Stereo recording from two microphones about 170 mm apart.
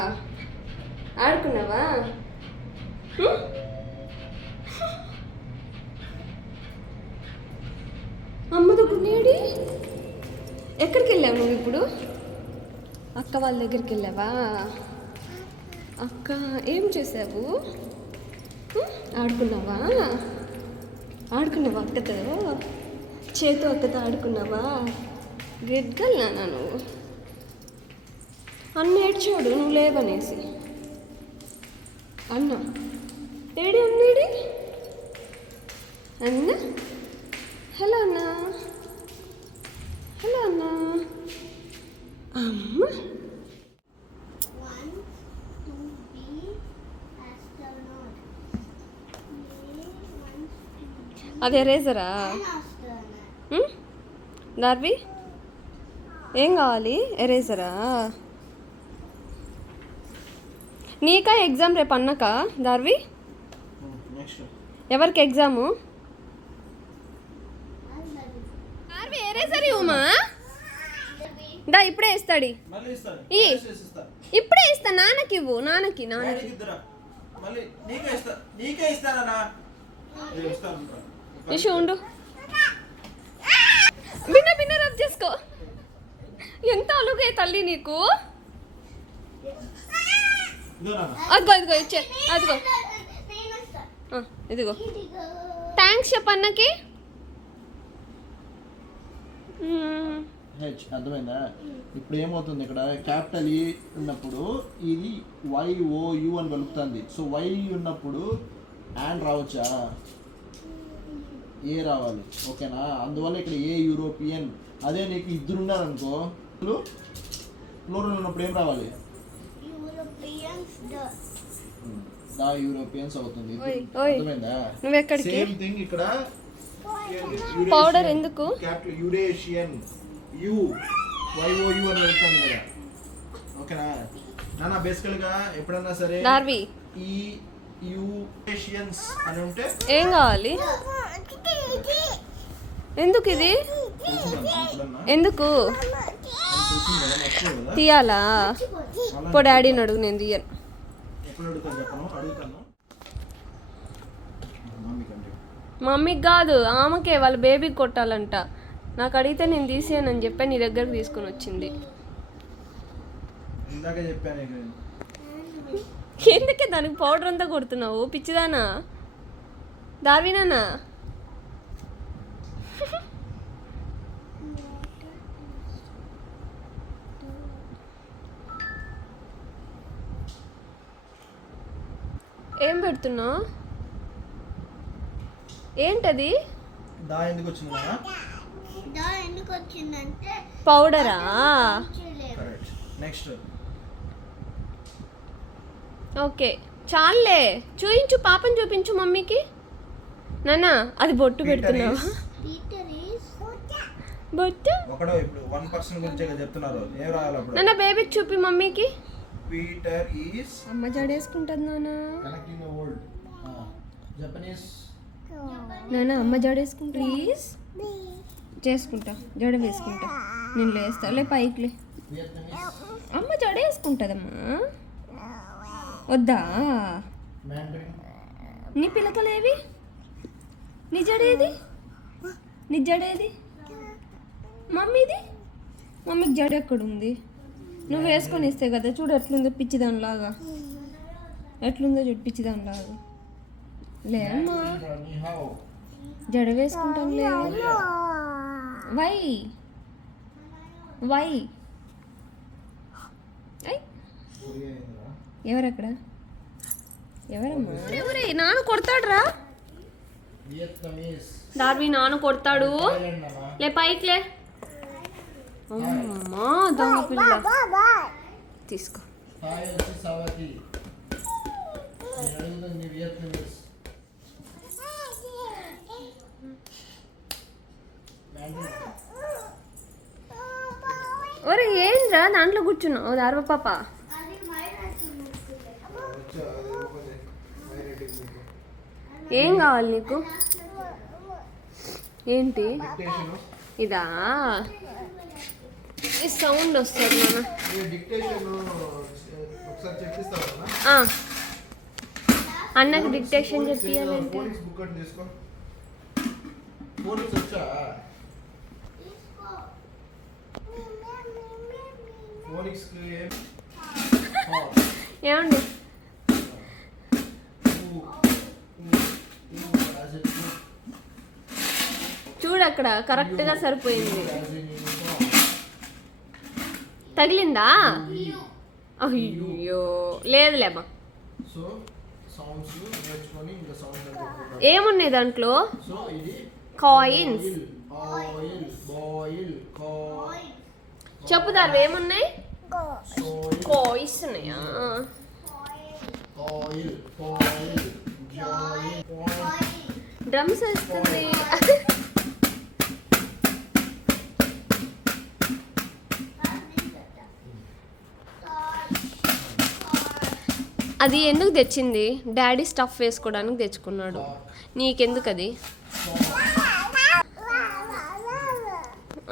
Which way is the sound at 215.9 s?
45° left (ahead or behind).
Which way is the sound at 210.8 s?
50° left (ahead or behind).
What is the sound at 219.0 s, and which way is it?
A woman's voice, 45° left (ahead or behind).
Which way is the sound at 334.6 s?
10° right (ahead or behind).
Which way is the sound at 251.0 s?
45° left (ahead or behind).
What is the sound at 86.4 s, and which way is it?
A woman's voice, 5° right (ahead or behind).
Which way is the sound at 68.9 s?
Centre (ahead or behind).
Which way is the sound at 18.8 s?
20° right (ahead or behind).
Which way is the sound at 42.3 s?
15° right (ahead or behind).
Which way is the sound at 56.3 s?
15° left (ahead or behind).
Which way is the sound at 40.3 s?
25° right (ahead or behind).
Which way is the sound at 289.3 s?
15° right (ahead or behind).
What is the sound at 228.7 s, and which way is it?
A woman's voice, 50° left (ahead or behind).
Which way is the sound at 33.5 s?
25° right (ahead or behind).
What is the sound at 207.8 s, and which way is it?
A woman's voice, 15° right (ahead or behind).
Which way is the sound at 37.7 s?
25° right (ahead or behind).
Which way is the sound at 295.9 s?
60° right (ahead or behind).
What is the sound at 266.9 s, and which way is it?
A child's voice, 15° left (ahead or behind).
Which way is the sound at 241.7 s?
45° left (ahead or behind).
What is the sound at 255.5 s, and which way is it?
Speech, 45° left (ahead or behind).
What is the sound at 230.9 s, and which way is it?
Speech, 50° left (ahead or behind).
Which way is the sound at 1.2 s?
20° right (ahead or behind).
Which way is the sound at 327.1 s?
15° right (ahead or behind).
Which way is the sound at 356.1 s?
15° left (ahead or behind).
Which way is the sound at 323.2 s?
15° right (ahead or behind).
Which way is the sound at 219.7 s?
10° left (ahead or behind).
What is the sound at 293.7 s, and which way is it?
Speech, 15° right (ahead or behind).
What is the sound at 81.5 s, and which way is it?
A woman's voice, 25° left (ahead or behind).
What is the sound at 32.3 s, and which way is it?
A woman's voice, 30° right (ahead or behind).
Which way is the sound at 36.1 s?
25° right (ahead or behind).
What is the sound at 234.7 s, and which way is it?
A woman's voice, 50° left (ahead or behind).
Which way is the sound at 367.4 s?
5° left (ahead or behind).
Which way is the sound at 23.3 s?
20° right (ahead or behind).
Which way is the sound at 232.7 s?
50° left (ahead or behind).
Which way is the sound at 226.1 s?
50° left (ahead or behind).